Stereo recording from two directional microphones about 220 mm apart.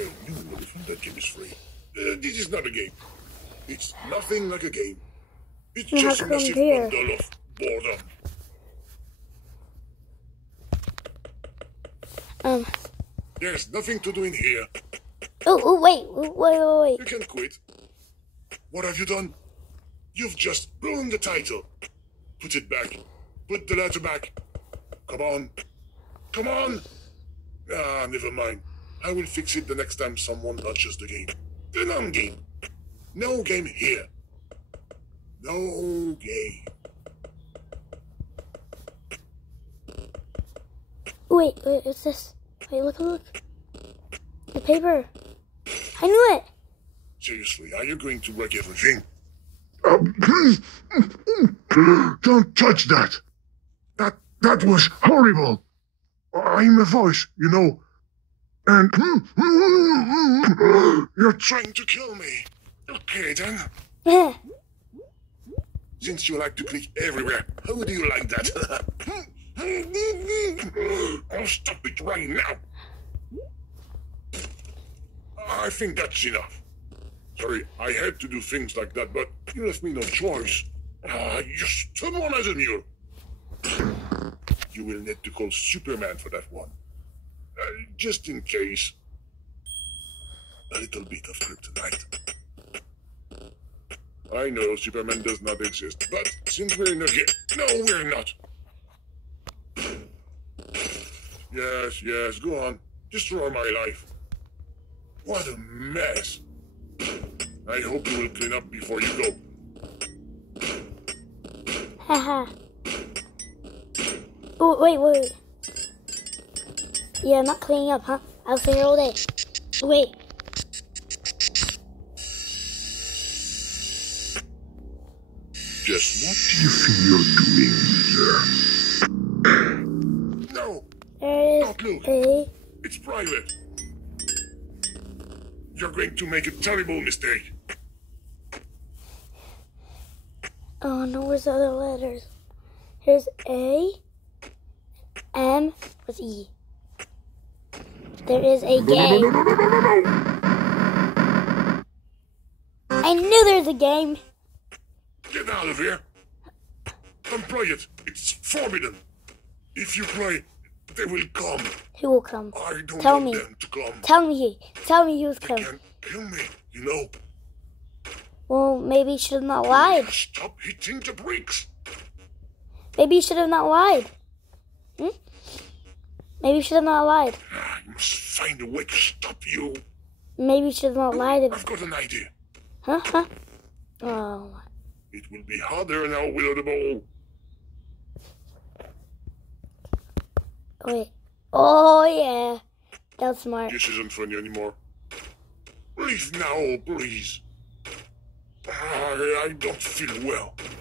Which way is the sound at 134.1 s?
20° right (ahead or behind).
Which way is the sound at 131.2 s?
5° left (ahead or behind).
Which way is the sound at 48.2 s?
20° right (ahead or behind).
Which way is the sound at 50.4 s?
15° right (ahead or behind).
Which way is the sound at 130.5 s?
20° right (ahead or behind).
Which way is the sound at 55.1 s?
10° right (ahead or behind).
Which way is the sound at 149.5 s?
15° right (ahead or behind).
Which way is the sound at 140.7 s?
Centre (ahead or behind).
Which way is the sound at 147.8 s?
20° right (ahead or behind).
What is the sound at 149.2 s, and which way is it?
Speech, 25° right (ahead or behind).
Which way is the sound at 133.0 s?
20° right (ahead or behind).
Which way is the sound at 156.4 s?
Centre (ahead or behind).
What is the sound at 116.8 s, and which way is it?
Clink, 20° right (ahead or behind).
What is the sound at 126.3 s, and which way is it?
Speech, 20° right (ahead or behind).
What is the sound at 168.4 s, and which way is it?
A woman's voice, centre (ahead or behind).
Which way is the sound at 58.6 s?
15° right (ahead or behind).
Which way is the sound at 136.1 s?
45° right (ahead or behind).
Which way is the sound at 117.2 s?
5° right (ahead or behind).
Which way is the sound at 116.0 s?
20° right (ahead or behind).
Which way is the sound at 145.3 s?
5° left (ahead or behind).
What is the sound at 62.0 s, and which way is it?
Speech, 35° right (ahead or behind).